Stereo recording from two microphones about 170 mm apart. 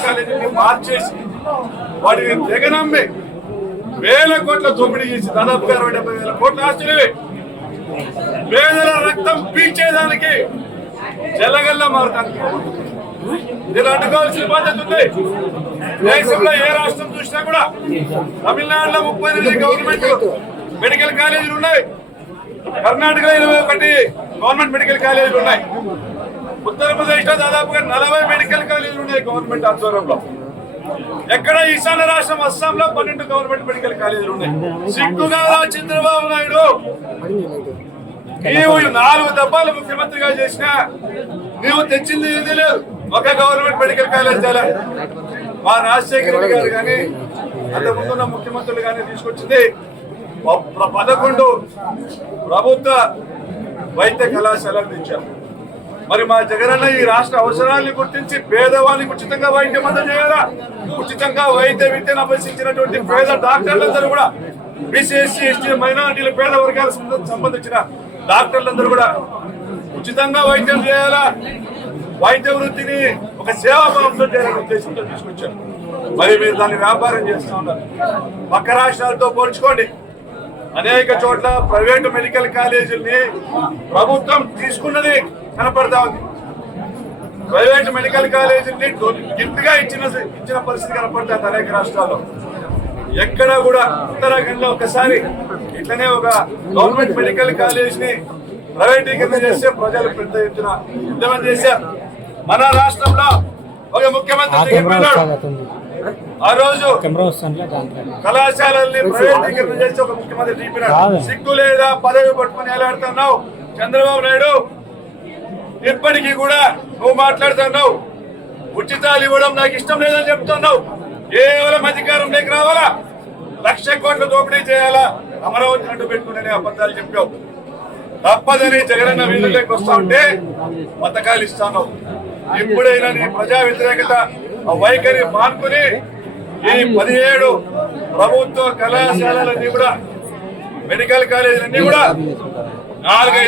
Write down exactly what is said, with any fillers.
మార్చేసి వాటిని తెగనమ్మి వేల కోట్ల దోపిడీ చేసి దాదాపుగా అరవై డెబ్బై వేల కోట్ల ఆస్తులే పేదల రక్తం పీల్చేదానికి జలగల్లా మారుతానికి దీన్ని అడ్డుకోవాల్సిన బాధ్యత ఉంది. దేశంలో ఏ రాష్ట్రం చూసినా కూడా తమిళనాడులో ముప్పై ఎనిమిది గవర్నమెంట్ మెడికల్ కాలేజీలు ఉన్నాయి, కర్ణాటకలో ఇరవై ఒకటి గవర్నమెంట్ మెడికల్ కాలేజీలు ఉన్నాయి, ఉత్తరప్రదేశ్ లో దాదాపుగా నలభై మెడికల్ కాలేజీలు ఉన్నాయి గవర్నమెంట్ ఆధ్వర్యంలో. ఎక్కడ ఈశాన్య రాష్ట్రం అస్సాంలో పన్నెండు గవర్నమెంట్ మెడికల్ కాలేజీలు ఉన్నాయి. సిగ్గుగా చంద్రబాబు నాయుడు నీవు నాలుగు దెబ్బలు ముఖ్యమంత్రిగా చేసినా నీవు తెచ్చింది ఏదీ లేదు, ఒక గవర్నమెంట్ మెడికల్ కాలేజ్ చాలా మా రాజశేఖర రెడ్డి గారు కానీ అంత ముందున్న ముఖ్యమంత్రులు కానీ తీసుకొచ్చింది పదకొండు ప్రభుత్వ వైద్య కళాశాలలు తెచ్చారు. మరి మా జగనన్న ఈ రాష్ట్ర అవసరాన్ని గుర్తించి పేదవాళ్ళకి ఉచితంగా వైద్యం అందజేయాలా, ఉచితంగా వైద్య విద్యను అభ్యసించినటువంటి పేద డాక్టర్లందరూ కూడా బీసీఎస్సీ ఎస్టీ మైనారిటీల పేద వర్గాలకు సంబంధించిన డాక్టర్లందరూ కూడా ఉచితంగా వైద్యం చేయాలా, వైద్య వృత్తిని ఒక సేవాభావంతో చేయాలనే ఉద్దేశంతో తీసుకొచ్చారు. మరి మీరు దాన్ని వ్యాపారం చేస్తూ ఉన్నారు. పక్క రాష్ట్రాలతో పోల్చుకోండి, అనేక చోట్ల ప్రైవేటు మెడికల్ కాలేజీల్ని ప్రభుత్వం తీసుకున్నది కనపడతా ఉంది. ప్రైవేట్ మెడికల్ కాలేజీని గిఫ్ట్ గా ఇచ్చిన ఇచ్చిన పరిస్థితి కనపడుతుంది అనేక రాష్ట్రాల్లో. ఎక్కడ కూడా ఉత్తరాఖండ్ లో ఒకసారి ఇట్లనే ఒక గవర్నమెంట్ మెడికల్ కాలేజ్ ని ప్రైవేటీకరణ చేస్తే ప్రజలు పెద్ద ఎత్తున ఉద్యమం చేశారు. మన రాష్ట్రంలో ఒక ముఖ్యమంత్రి దిగిపోయినాడు. ఆ రోజు కళాశాలల్ని ప్రైవేటీకరణ చేస్తే ఒక ముఖ్యమంత్రి దిగిపోయినాడు. సిగ్గు లేదా పదవి పట్టుకుని ఎలాడుతున్నావు చంద్రబాబు నాయుడు? ఇప్పటికీ కూడా నువ్వు మాట్లాడుతున్నావు ఉచితాలు ఇవ్వడం నాకు ఇష్టం లేదని చెప్తున్నావు. కేవలం అధికారంలోకి రావాలా, లక్ష కోట్ల దోపిడీ చేయాలా, అమరావతి అంటూ పెట్టుకునే అబద్ధాలు చెప్పావు. తప్పదని జగనన్న వీధుల్లోకి వస్తా ఉంటే పథకాలు ఇస్తాను. ఇప్పుడైనా నీ ప్రజా వ్యతిరేకత వైఖరి మానుకుని ఈ పదిహేడు ప్రభుత్వ కళాశాలలన్నీ కూడా మెడికల్ కాలేజీలన్నీ కూడా నాలుగైదు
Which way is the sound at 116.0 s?
5° left (ahead or behind).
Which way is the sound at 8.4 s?
5° left (ahead or behind).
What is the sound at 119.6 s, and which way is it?
Speech, 5° left (ahead or behind).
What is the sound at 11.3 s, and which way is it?
A man's voice, 5° left (ahead or behind).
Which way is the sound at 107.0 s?
30° left (ahead or behind).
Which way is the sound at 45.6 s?
5° left (ahead or behind).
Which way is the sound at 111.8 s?
10° left (ahead or behind).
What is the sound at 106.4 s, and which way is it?
A man's voice, 5° left (ahead or behind).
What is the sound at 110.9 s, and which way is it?
Speech, 30° left (ahead or behind).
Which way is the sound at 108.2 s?
10° left (ahead or behind).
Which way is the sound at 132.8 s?
5° left (ahead or behind).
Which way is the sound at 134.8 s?
5° left (ahead or behind).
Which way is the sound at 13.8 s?
10° left (ahead or behind).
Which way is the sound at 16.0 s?
5° left (ahead or behind).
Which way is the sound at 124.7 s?
5° left (ahead or behind).